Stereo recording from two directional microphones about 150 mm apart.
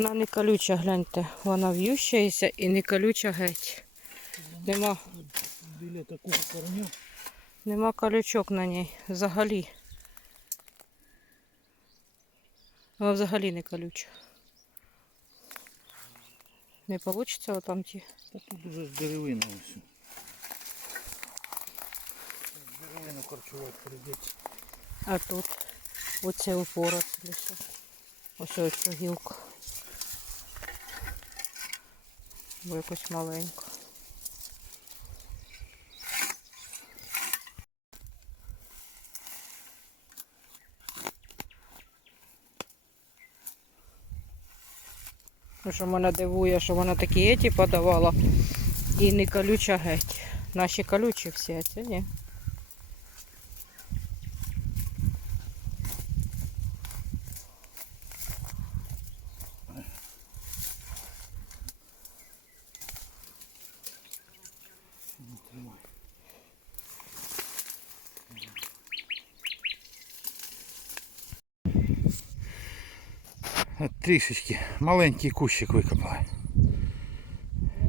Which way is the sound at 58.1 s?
5° right (ahead or behind).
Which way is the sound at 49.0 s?
15° right (ahead or behind).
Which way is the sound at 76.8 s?
15° right (ahead or behind).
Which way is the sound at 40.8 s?
35° right (ahead or behind).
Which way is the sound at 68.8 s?
90° right.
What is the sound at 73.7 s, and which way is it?
Speech, 15° right (ahead or behind).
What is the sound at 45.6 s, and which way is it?
Speech, 10° right (ahead or behind).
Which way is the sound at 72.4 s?
5° right (ahead or behind).